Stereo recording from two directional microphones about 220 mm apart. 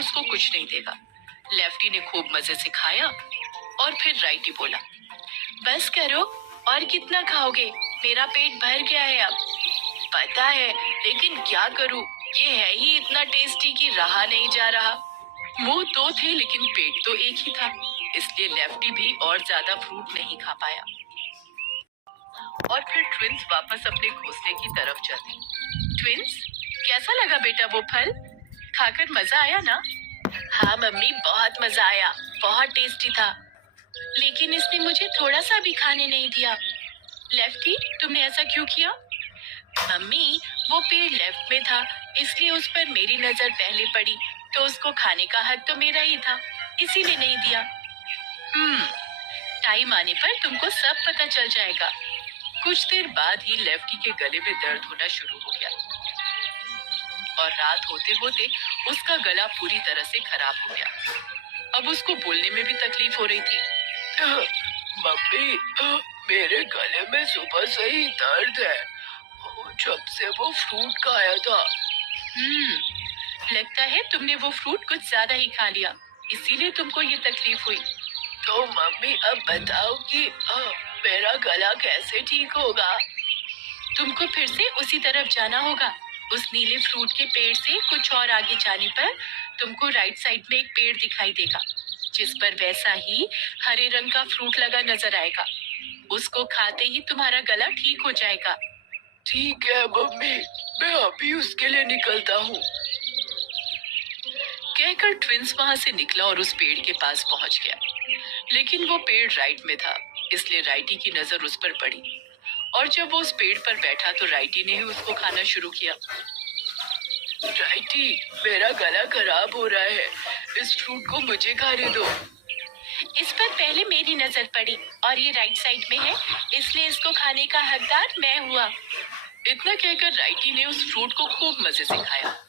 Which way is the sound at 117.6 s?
55° right (ahead or behind).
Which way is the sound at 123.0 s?
55° right (ahead or behind).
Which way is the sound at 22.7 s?
40° right (ahead or behind).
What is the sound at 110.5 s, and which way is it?
A woman's voice, 55° right (ahead or behind).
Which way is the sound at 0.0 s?
45° right (ahead or behind).